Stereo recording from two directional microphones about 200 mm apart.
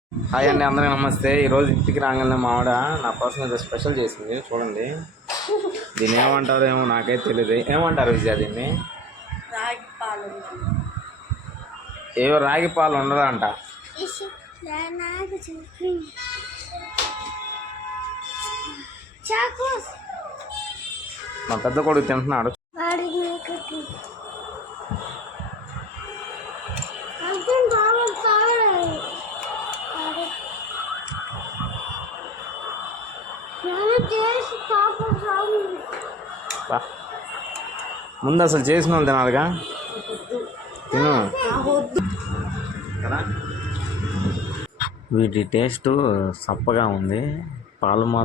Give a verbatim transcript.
Hi అండి, అందరికీ నమస్తే. ఈరోజు ఇంటికి రాగానే మావిడ నా కోసం ఏదో స్పెషల్ చేసింది. చూడండి, దీన్ని ఏమంటారో ఏమో నాకైతే తెలియదు. ఏమంటారు విజయ దీన్ని? రాగి పాలు. ఏవో రాగి పాలు ఉండదంట. మా పెద్ద కొడుకు తింటున్నాడు. ముందు అసలు చేసిన వాళ్ళు తినాలిగా. తిను. వీటి టేస్ట్ సప్పగా ఉంది. పాలు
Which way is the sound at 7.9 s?
5° right (ahead or behind).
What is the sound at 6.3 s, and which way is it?
Speech, 50° right (ahead or behind).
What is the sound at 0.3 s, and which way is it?
Speech, 5° right (ahead or behind).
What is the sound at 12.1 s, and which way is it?
Speech, 10° right (ahead or behind).